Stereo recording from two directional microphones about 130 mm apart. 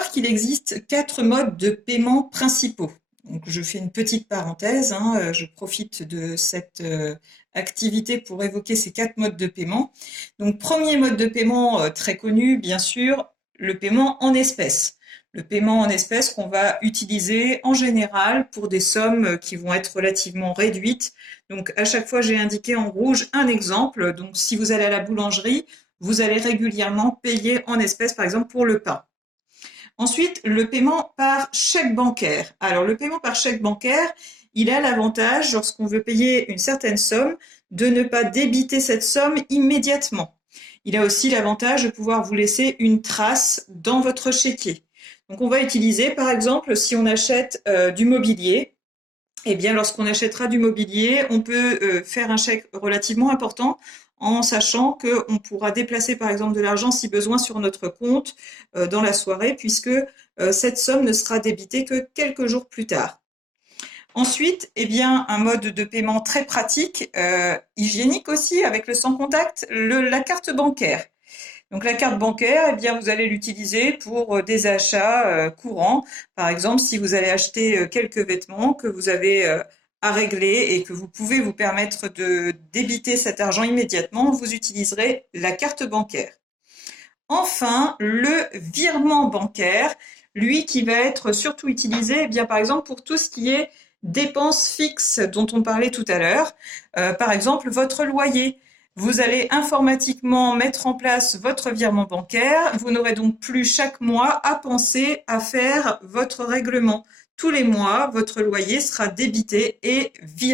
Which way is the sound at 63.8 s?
30° right (ahead or behind).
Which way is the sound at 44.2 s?
30° right (ahead or behind).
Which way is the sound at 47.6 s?
30° right (ahead or behind).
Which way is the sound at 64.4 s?
30° right (ahead or behind).